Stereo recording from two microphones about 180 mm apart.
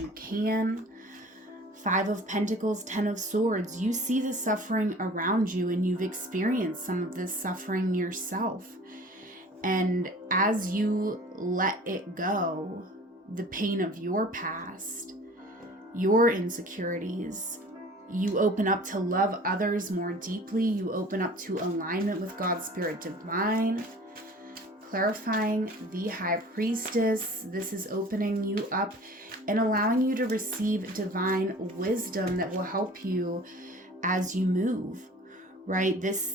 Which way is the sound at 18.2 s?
45° right (ahead or behind).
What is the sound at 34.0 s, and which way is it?
Speech, 45° right (ahead or behind).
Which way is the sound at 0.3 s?
50° right (ahead or behind).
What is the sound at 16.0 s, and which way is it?
A woman's voice, 50° right (ahead or behind).